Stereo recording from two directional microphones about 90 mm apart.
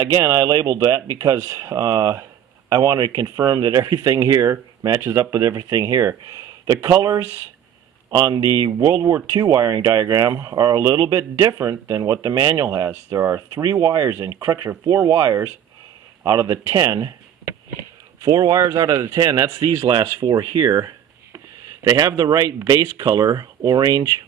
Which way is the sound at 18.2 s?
45° right (ahead or behind).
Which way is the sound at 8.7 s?
35° right (ahead or behind).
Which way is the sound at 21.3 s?
40° right (ahead or behind).